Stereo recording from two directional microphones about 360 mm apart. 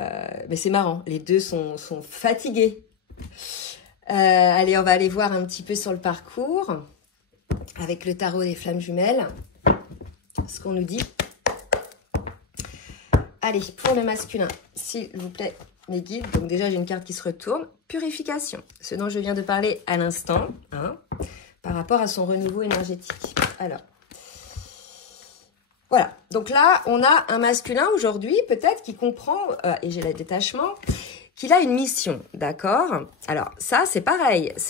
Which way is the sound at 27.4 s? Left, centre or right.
Left.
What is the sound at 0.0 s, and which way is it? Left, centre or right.
Speech, centre.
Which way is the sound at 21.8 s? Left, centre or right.
Centre.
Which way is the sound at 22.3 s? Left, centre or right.
Left.